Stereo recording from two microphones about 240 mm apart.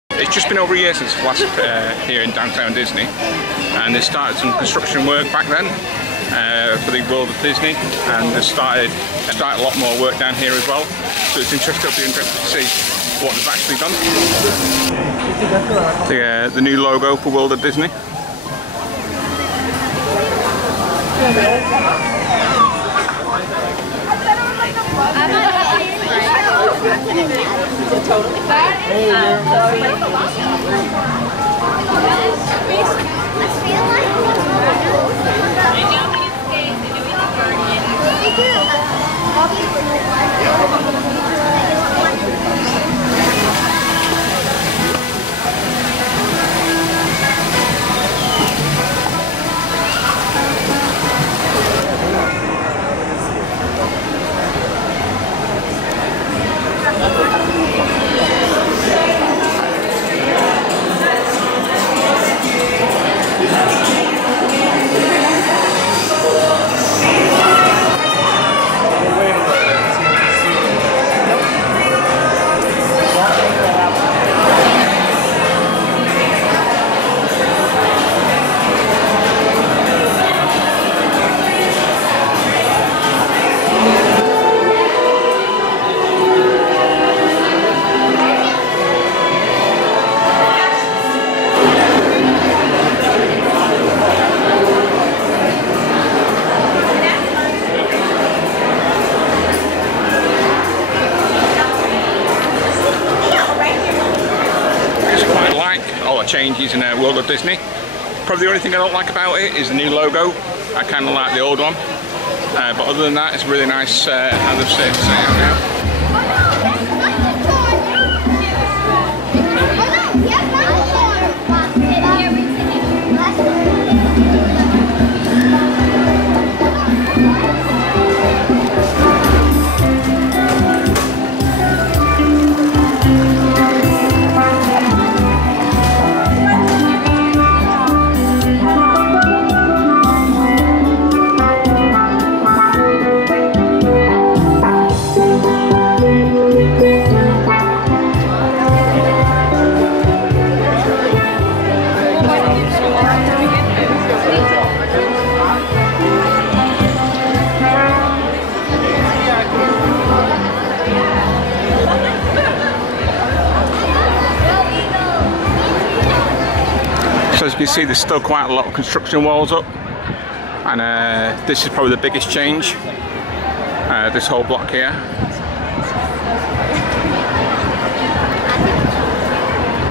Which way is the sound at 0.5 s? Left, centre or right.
Centre.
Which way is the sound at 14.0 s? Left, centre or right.
Centre.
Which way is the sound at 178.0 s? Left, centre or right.
Centre.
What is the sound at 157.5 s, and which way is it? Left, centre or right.
Music, centre.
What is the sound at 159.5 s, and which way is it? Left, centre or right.
Music, centre.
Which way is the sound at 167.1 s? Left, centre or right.
Centre.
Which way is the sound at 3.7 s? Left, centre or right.
Centre.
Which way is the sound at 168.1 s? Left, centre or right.
Centre.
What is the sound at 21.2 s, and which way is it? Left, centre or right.
Speech, centre.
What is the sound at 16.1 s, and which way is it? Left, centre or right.
Speech, centre.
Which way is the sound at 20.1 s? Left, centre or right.
Centre.